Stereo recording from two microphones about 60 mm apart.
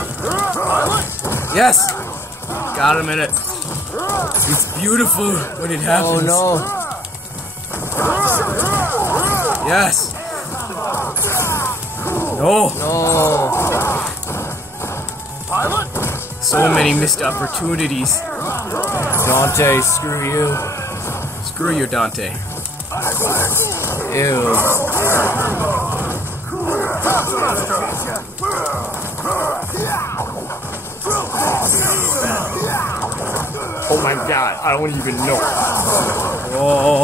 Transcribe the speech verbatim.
Yes! Got him in it. It's beautiful when it happens. Oh no. Yes! No! No! So many missed opportunities. Dante, screw you. Screw you, Dante. Ew. Oh my god, I don't even know. Oh.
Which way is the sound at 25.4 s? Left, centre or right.
Right.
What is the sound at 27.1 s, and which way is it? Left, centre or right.
Music, left.